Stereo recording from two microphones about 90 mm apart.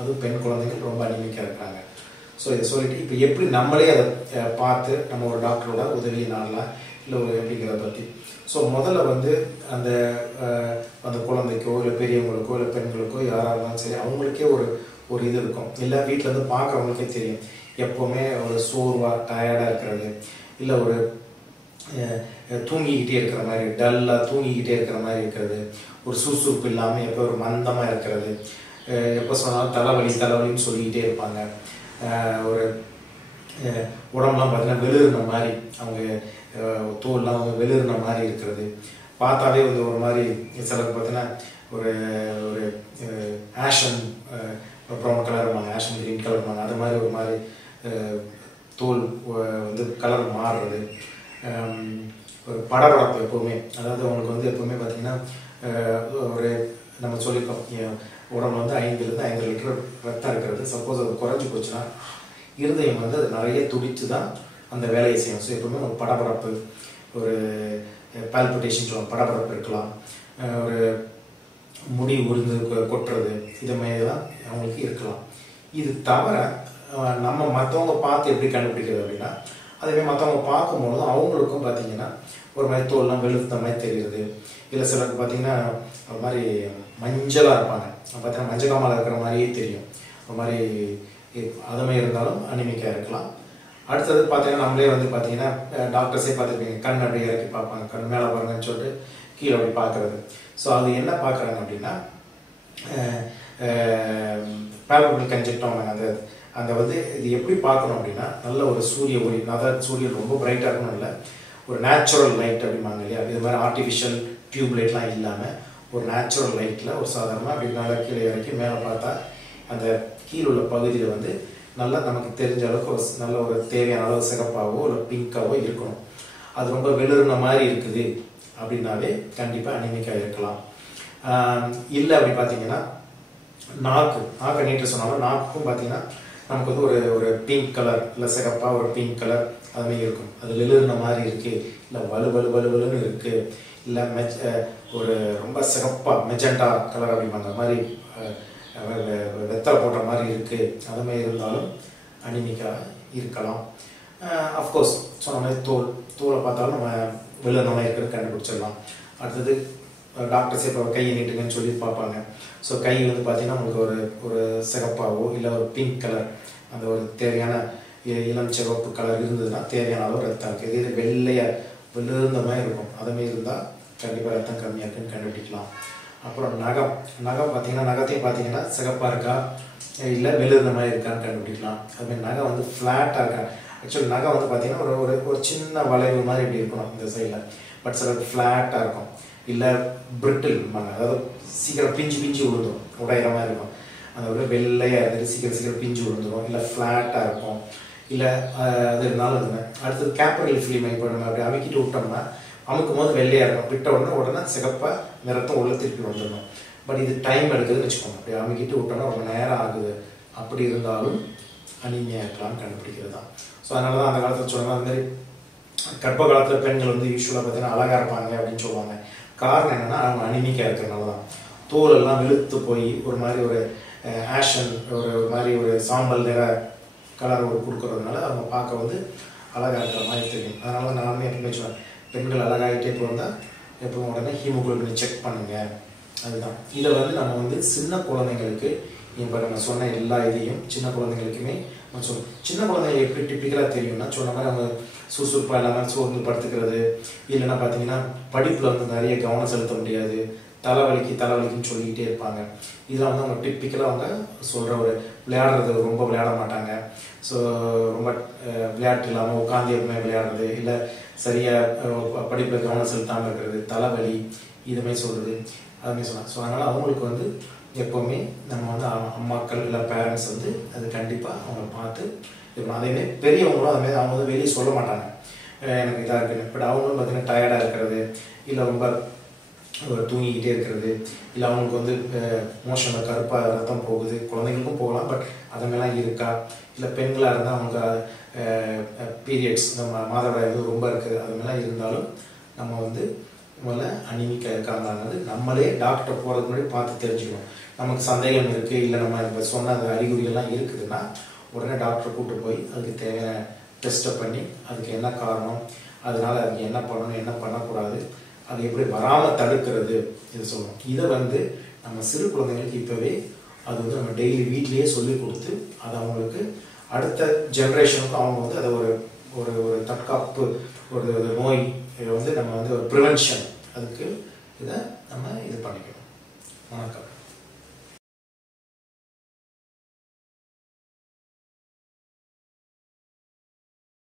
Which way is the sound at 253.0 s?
5° left (ahead or behind).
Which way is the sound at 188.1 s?
5° left (ahead or behind).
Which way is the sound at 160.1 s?
5° left (ahead or behind).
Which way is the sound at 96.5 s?
10° left (ahead or behind).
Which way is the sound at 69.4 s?
10° left (ahead or behind).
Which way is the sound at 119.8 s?
5° left (ahead or behind).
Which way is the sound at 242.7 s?
10° left (ahead or behind).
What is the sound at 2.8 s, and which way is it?
A man's voice, 10° left (ahead or behind).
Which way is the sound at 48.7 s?
10° left (ahead or behind).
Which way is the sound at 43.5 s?
10° left (ahead or behind).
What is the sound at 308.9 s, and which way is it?
A man's voice, 10° left (ahead or behind).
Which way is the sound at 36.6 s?
5° left (ahead or behind).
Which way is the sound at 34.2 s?
10° left (ahead or behind).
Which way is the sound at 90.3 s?
20° left (ahead or behind).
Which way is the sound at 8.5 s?
Centre (ahead or behind).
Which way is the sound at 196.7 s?
5° left (ahead or behind).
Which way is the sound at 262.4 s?
10° left (ahead or behind).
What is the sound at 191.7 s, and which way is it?
Speech, 5° left (ahead or behind).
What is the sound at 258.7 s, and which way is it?
A man's voice, 10° left (ahead or behind).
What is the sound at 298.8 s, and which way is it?
A man's voice, 5° left (ahead or behind).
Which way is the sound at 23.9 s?
5° left (ahead or behind).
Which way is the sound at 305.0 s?
5° left (ahead or behind).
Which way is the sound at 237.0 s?
5° left (ahead or behind).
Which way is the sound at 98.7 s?
30° left (ahead or behind).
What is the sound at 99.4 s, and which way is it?
A man's voice, 10° left (ahead or behind).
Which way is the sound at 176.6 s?
5° left (ahead or behind).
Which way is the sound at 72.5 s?
10° left (ahead or behind).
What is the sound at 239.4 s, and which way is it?
A man's voice, 5° left (ahead or behind).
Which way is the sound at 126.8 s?
5° left (ahead or behind).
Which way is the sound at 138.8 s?
5° left (ahead or behind).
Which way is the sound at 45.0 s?
5° left (ahead or behind).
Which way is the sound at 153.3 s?
5° left (ahead or behind).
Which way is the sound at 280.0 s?
10° left (ahead or behind).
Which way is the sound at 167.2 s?
10° left (ahead or behind).